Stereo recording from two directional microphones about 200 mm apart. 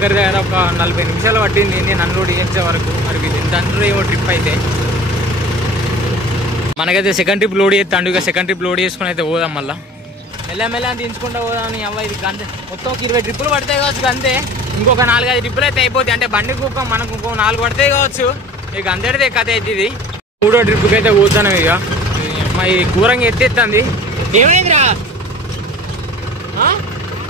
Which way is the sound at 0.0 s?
10° right (ahead or behind).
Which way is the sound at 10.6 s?
5° right (ahead or behind).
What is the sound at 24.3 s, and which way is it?
Speech, 35° right (ahead or behind).